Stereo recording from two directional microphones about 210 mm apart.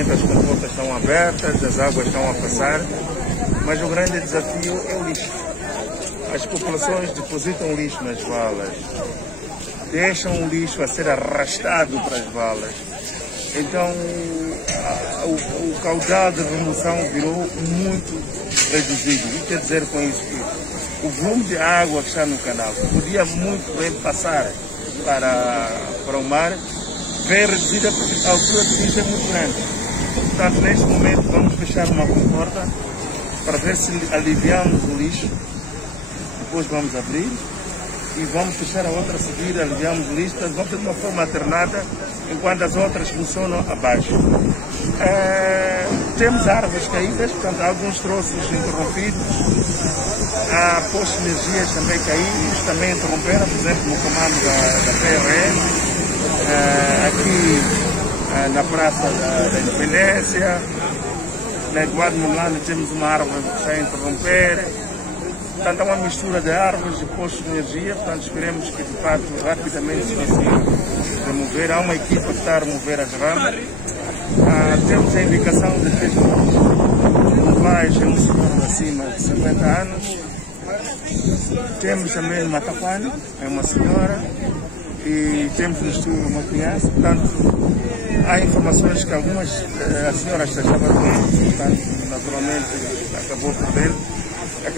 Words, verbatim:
As comportas estão abertas, as águas estão a passar, mas o grande desafio é o lixo. As populações depositam lixo nas valas, deixam o lixo a ser arrastado para as valas. Então o, o caudal de remoção virou muito reduzido. E quer dizer com isso que o volume de água que está no canal podia muito bem passar para, para o mar, vem reduzida porque a altura de lixo é muito grande. Portanto, neste momento vamos fechar uma comporta para ver se aliviamos o lixo. Depois vamos abrir e vamos fechar a outra a seguir, aliviamos o lixo. Vamos fazer de uma forma alternada enquanto as outras funcionam abaixo. É, temos árvores caídas, portanto, alguns troços interrompidos. Há postos de energias também caídos, também interromperam, por exemplo, no comando da, da P R E. É, aqui na Praça da, da Independência, na Eduardo Mondlane temos uma árvore que está a interromper. Portanto, há uma mistura de árvores e postos de energia, portanto, esperemos que de fato rapidamente se consiga remover. Há uma equipa que está a remover as ramas. Ah, temos a indicação de que o Vaz é um senhor acima de cinquenta anos. Temos também no Matapane, é uma senhora. E temos no estudo uma criança, portanto, há informações que algumas, a senhora estava doente, portanto, naturalmente acabou perdendo.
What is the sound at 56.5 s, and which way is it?
Speech, centre (ahead or behind).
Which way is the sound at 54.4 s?
55° right (ahead or behind).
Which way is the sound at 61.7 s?
Centre (ahead or behind).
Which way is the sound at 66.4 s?
Centre (ahead or behind).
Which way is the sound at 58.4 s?
Centre (ahead or behind).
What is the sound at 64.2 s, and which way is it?
Speech, centre (ahead or behind).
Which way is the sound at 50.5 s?
5° right (ahead or behind).